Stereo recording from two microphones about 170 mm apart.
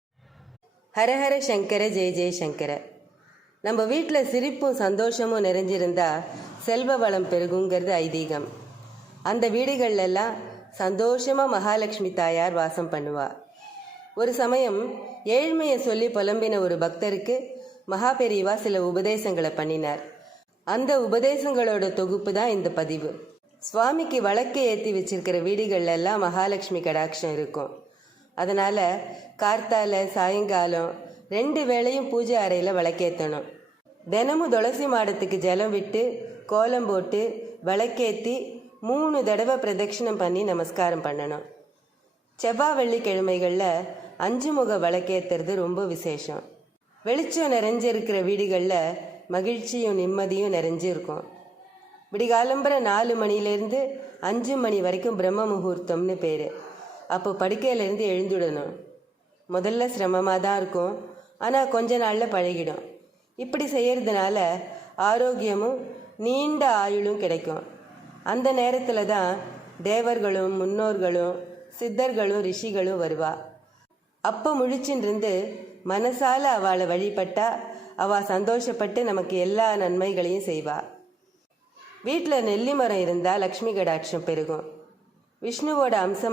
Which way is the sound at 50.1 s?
20° left (ahead or behind).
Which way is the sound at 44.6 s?
15° left (ahead or behind).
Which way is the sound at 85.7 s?
10° left (ahead or behind).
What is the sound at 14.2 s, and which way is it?
A woman's voice, 25° left (ahead or behind).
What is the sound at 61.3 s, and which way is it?
A man's voice, 10° left (ahead or behind).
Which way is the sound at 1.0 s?
15° left (ahead or behind).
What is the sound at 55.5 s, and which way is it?
A woman's voice, 5° left (ahead or behind).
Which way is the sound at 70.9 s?
20° left (ahead or behind).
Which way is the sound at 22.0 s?
5° left (ahead or behind).